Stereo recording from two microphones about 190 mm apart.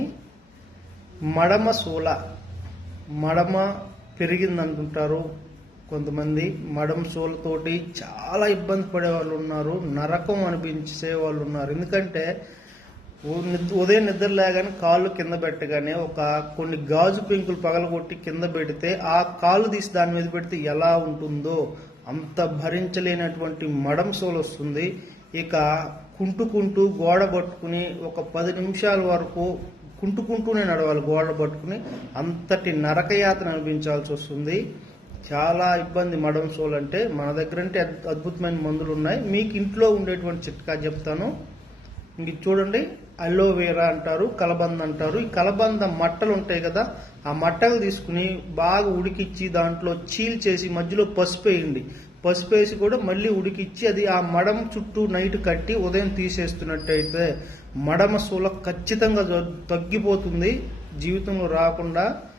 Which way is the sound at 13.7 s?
15° right (ahead or behind).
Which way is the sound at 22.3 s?
15° right (ahead or behind).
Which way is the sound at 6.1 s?
15° right (ahead or behind).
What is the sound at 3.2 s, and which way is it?
A man's voice, 15° right (ahead or behind).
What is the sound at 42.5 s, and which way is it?
A man's voice, 15° right (ahead or behind).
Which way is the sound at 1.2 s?
15° right (ahead or behind).